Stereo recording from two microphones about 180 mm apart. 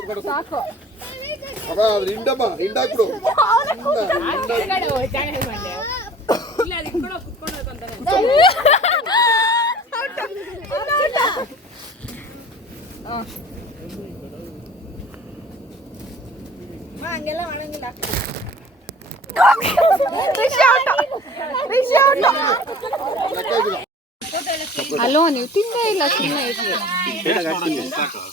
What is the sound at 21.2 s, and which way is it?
Speech, 25° left (ahead or behind).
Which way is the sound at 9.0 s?
20° left (ahead or behind).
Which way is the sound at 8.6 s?
35° left (ahead or behind).